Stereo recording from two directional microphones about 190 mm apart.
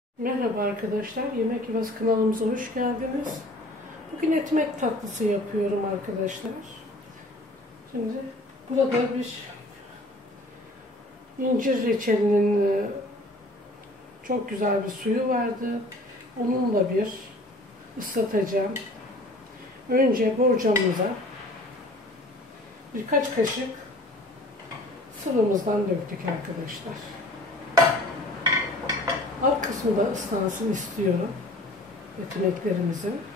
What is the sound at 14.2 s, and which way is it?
Speech, 45° right (ahead or behind).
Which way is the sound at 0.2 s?
50° right (ahead or behind).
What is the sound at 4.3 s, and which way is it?
A woman's voice, 40° right (ahead or behind).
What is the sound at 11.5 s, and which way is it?
Speech, 45° right (ahead or behind).